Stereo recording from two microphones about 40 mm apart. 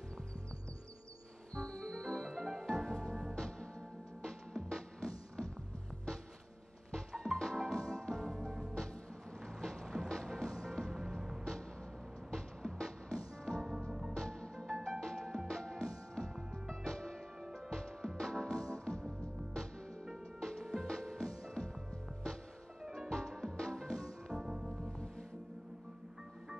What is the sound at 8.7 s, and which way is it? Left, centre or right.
Music, centre.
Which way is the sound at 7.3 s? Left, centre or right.
Centre.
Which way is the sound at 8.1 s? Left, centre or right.
Centre.